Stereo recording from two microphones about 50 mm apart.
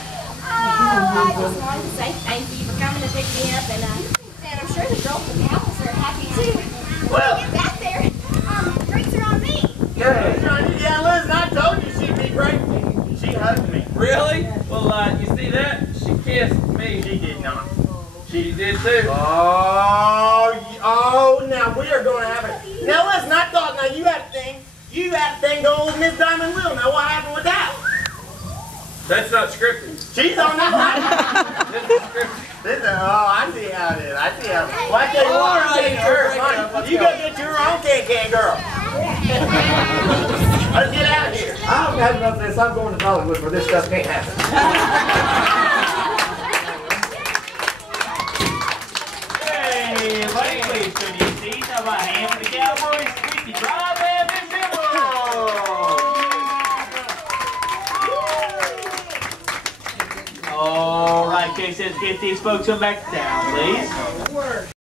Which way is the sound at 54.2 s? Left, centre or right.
Left.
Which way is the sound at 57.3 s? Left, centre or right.
Centre.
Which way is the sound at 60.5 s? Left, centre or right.
Left.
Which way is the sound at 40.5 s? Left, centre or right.
Centre.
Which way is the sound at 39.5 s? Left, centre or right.
Left.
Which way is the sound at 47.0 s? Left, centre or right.
Centre.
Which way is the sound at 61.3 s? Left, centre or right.
Centre.